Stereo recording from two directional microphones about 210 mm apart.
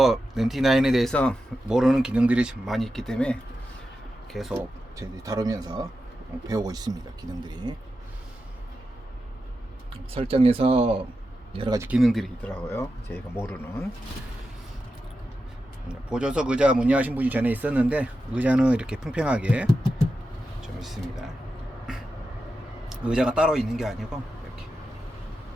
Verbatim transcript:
엠티나인에 대해서 모르는 기능들이 많이 있기 때문에 계속 저희들이 다루면서 배우고 있습니다. 기능들이 설정에서 여러가지 기능들이 있더라고요. 저희가 모르는. 보조석 의자 문의하신 분이 전에 있었는데 의자는 이렇게 평평하게 좀 있습니다. 의자가 따로 있는 게 아니고 이렇게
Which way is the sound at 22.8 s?
5° right (ahead or behind).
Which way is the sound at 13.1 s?
10° left (ahead or behind).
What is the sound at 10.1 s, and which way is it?
Speech, 25° right (ahead or behind).